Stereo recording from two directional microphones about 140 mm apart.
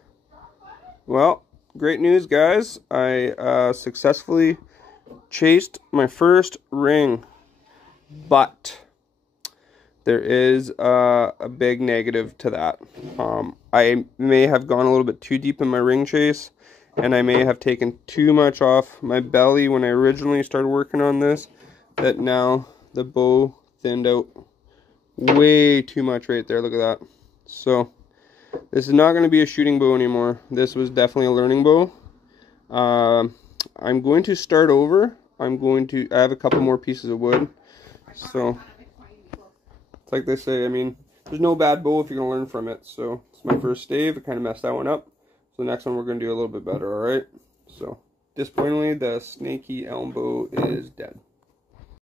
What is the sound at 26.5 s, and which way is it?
Speech, 15° left (ahead or behind).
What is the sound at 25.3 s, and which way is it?
Speech, 15° left (ahead or behind).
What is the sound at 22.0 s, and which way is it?
Speech, 25° left (ahead or behind).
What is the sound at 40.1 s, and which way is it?
Speech, 20° right (ahead or behind).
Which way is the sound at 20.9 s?
Centre (ahead or behind).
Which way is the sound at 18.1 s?
20° left (ahead or behind).